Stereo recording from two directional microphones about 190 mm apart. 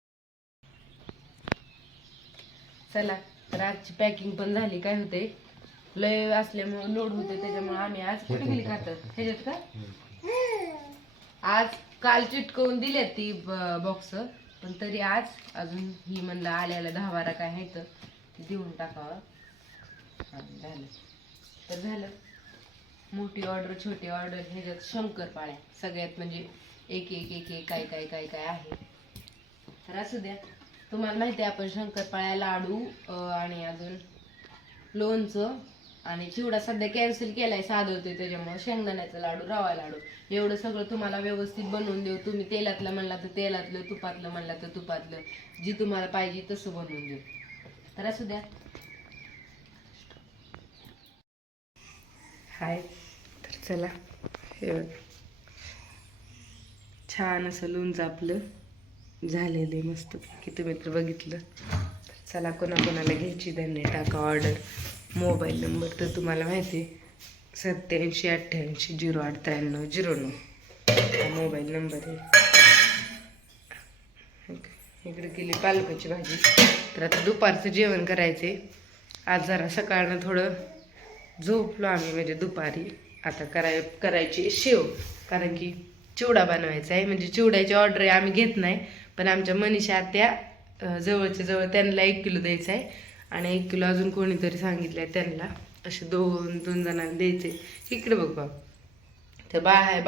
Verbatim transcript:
चला तर आजची पॅकिंग पण झाली. काय होते लय असल्यामुळे लोड होते त्याच्यामुळे आम्ही आज कुठे गेली खातात ह्याच्यात का आज काल चिटकवून दिले ती बॉक्स पण तरी आज अजून ही म्हणलं आल्याला दहा बारा काय आहे तर देऊन टाकावं. झालं तर झालं. मोठी ऑर्डर छोटी ऑर्डर ह्याच्यात शंकरपाळ्या सगळ्यात म्हणजे एक एक एक एक काय काय काय काय आहे. तर असू द्या. तुम्हाला माहिती आहे आपण शंकरपाळ्या लाडू आणि अजून लोणचं आणि चिवडा सध्या कॅन्सल केलाय साधं होते त्याच्यामुळे शेंगदाण्याचा लाडू रवा लाडू एवढं सगळं तुम्हाला व्यवस्थित बनवून देऊ. तुम्ही तेलातलं म्हणला तर तेलातलं तुपातलं म्हणला तर तुपातलं जी तुम्हाला पाहिजे तसं बनवून देऊ. तर असू द्या. हाय तर चला हे बघ छान असं लोणचं आपलं झालेलं आहे मस्त की तुम्ही तर बघितलं. चला कोणाकोणाला घ्यायची त्यांनी टाका ऑर्डर. मोबाईल नंबर तर तुम्हाला माहिती आहे सत्याऐंशी अठ्ठ्याऐंशी झिरो आठ त्र्याण्णव झिरो नऊ हा मोबाईल नंबर आहे. इकडे केली पालकाची भाजी. तर आता दुपारचं जेवण करायचे. आज जरा सकाळनं थोडं झोपलो आम्ही म्हणजे दुपारी. आता कराय करायची शेव कारण की चिवडा बनवायचा आहे म्हणजे चिवड्याची ऑर्डर आम्ही घेत नाही पण आमच्या मनीषा आत्या जवळच्या जवळ त्यांना एक किलो द्यायचा आहे आणि एक किलो अजून कोणीतरी सांगितलं आहे त्यांना असे दोन दोन जणांना द्यायचे. इकडे बघ बाबा तर बाळ आहे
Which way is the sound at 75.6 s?
Centre (ahead or behind).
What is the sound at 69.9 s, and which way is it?
Speech, 15° left (ahead or behind).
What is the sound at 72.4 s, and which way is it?
Clink, 15° left (ahead or behind).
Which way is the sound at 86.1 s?
Centre (ahead or behind).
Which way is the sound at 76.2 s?
15° left (ahead or behind).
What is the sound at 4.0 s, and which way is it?
A woman's voice, 30° left (ahead or behind).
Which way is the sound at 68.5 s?
15° left (ahead or behind).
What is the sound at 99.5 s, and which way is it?
Speech, 15° right (ahead or behind).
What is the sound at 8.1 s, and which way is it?
Speech, centre (ahead or behind).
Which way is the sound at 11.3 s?
20° left (ahead or behind).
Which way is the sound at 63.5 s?
Centre (ahead or behind).